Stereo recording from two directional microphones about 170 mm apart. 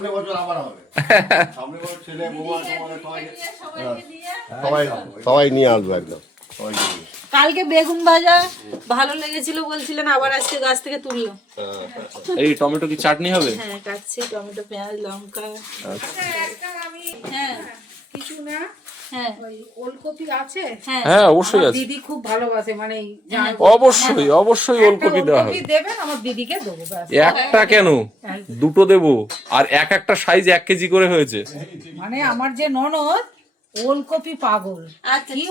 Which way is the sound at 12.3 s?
5° right (ahead or behind).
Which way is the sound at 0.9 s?
10° right (ahead or behind).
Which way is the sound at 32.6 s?
20° right (ahead or behind).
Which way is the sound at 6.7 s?
10° right (ahead or behind).